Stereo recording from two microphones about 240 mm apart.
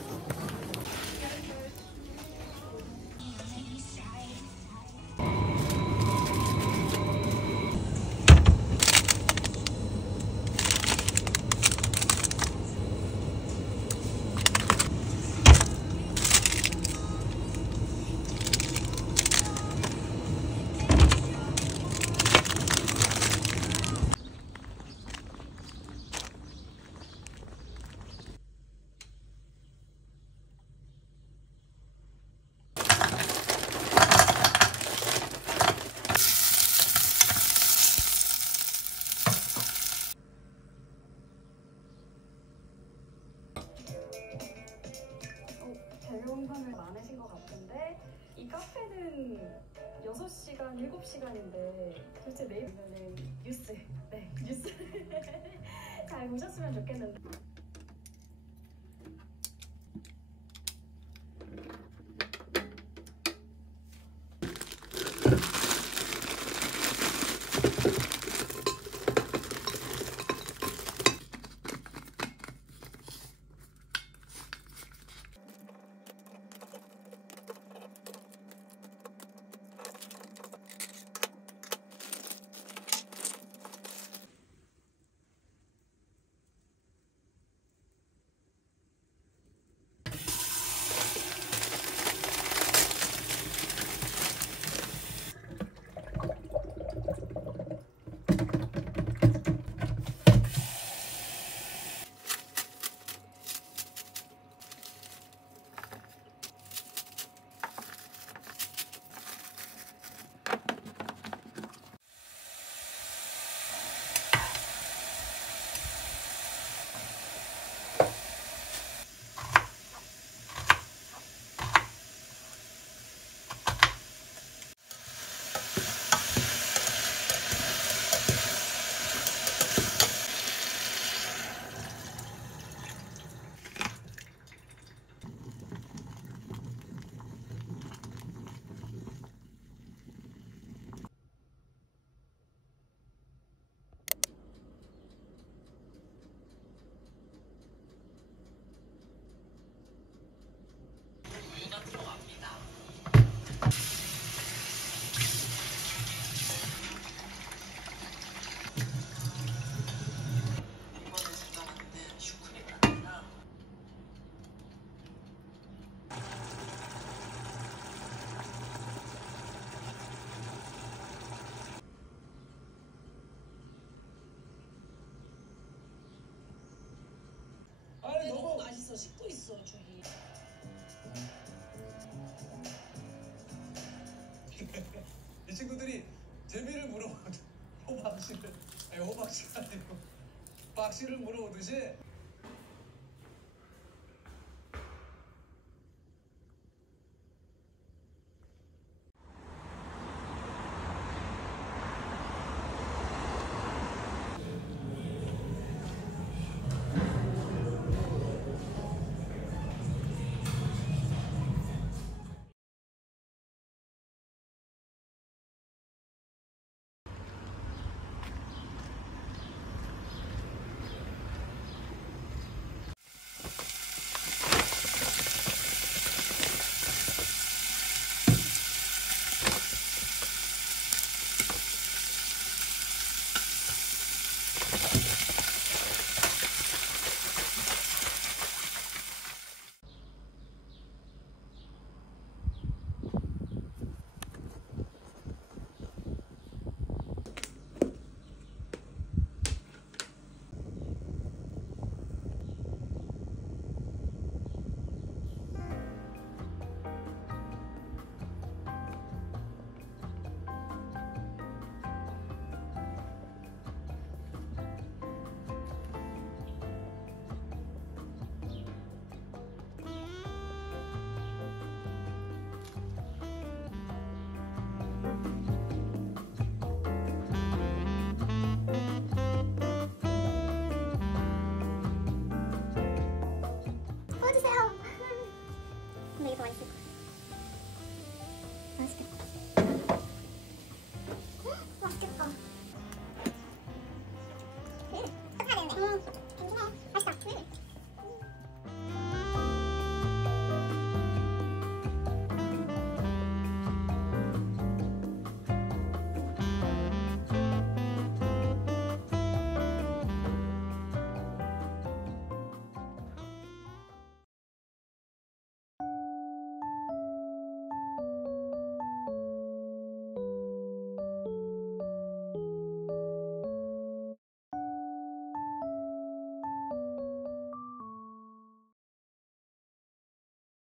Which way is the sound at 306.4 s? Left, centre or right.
Centre.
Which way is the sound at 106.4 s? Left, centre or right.
Centre.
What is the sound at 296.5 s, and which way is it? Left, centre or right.
Music, centre.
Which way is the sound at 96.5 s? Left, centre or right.
Centre.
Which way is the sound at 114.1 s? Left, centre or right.
Centre.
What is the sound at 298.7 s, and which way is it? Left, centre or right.
Music, centre.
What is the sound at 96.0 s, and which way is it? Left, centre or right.
Water, centre.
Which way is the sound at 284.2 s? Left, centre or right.
Centre.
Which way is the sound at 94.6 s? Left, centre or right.
Centre.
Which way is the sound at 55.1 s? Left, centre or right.
Centre.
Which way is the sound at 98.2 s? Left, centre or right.
Centre.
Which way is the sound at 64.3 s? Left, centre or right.
Centre.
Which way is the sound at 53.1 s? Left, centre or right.
Centre.